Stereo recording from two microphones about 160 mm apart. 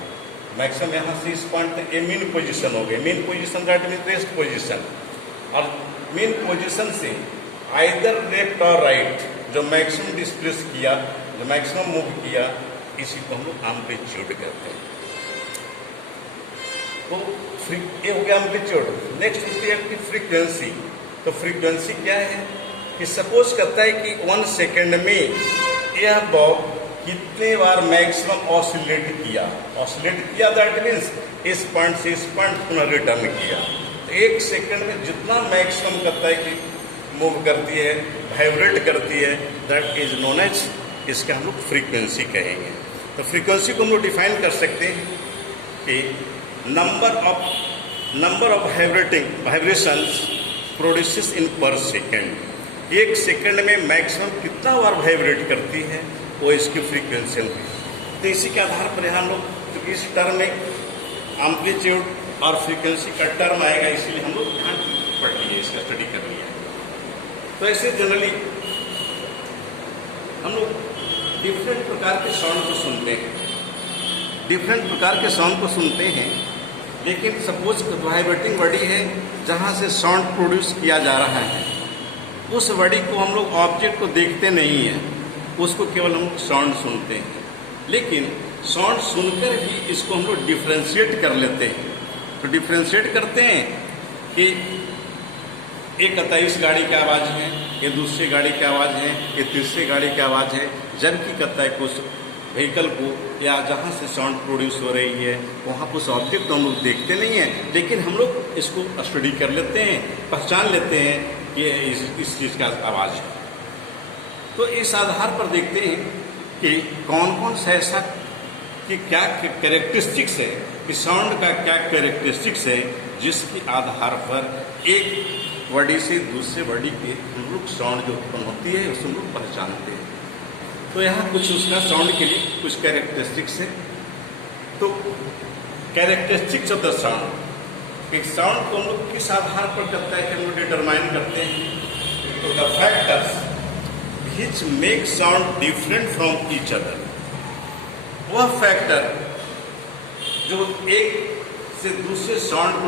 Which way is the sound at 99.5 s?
25° right (ahead or behind).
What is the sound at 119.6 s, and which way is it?
A man's voice, 40° right (ahead or behind).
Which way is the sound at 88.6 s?
40° right (ahead or behind).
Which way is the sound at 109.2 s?
30° right (ahead or behind).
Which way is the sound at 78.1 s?
25° right (ahead or behind).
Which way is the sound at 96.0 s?
35° right (ahead or behind).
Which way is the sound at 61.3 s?
65° right (ahead or behind).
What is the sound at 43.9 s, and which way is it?
A man's voice, 90° right.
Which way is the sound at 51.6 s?
90° right.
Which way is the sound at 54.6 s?
75° right (ahead or behind).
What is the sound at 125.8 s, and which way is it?
A man's voice, 30° right (ahead or behind).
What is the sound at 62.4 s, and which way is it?
A man's voice, 50° right (ahead or behind).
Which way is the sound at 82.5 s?
30° right (ahead or behind).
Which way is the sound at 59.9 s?
90° right.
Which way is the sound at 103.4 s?
35° right (ahead or behind).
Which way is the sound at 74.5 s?
25° right (ahead or behind).